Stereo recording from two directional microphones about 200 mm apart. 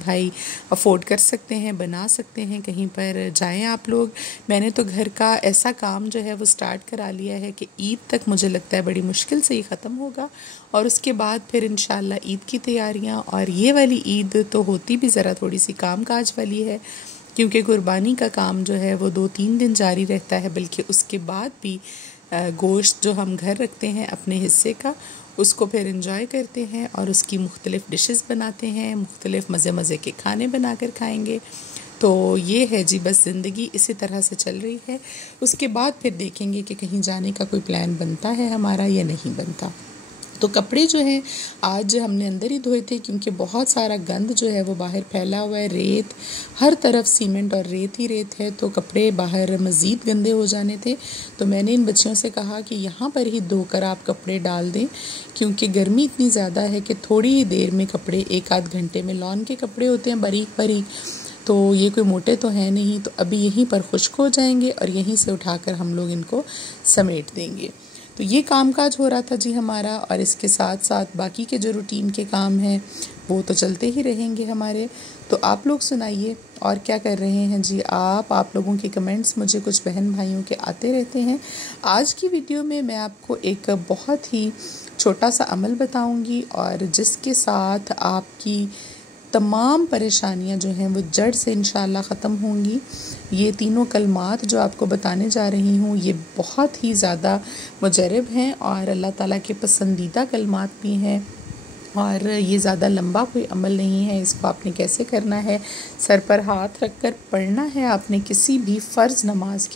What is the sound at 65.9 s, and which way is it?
A woman's voice, 25° left (ahead or behind).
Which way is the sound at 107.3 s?
10° left (ahead or behind).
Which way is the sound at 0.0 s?
45° left (ahead or behind).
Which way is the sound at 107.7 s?
20° left (ahead or behind).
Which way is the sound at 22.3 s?
40° left (ahead or behind).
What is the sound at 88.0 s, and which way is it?
A woman's voice, 25° left (ahead or behind).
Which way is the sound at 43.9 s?
30° left (ahead or behind).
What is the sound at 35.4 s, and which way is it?
A woman's voice, 30° left (ahead or behind).